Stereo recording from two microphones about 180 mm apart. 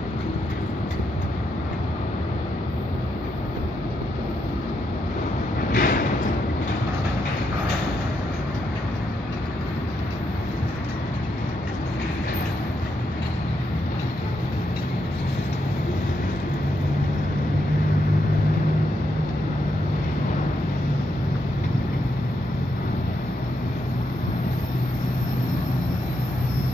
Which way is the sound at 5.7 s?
50° left (ahead or behind).